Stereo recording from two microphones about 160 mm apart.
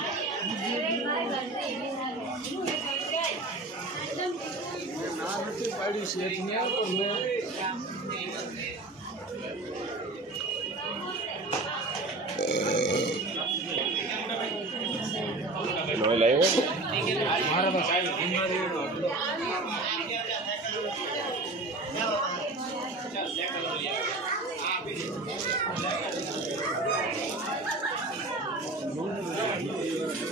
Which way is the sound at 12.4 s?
90° left.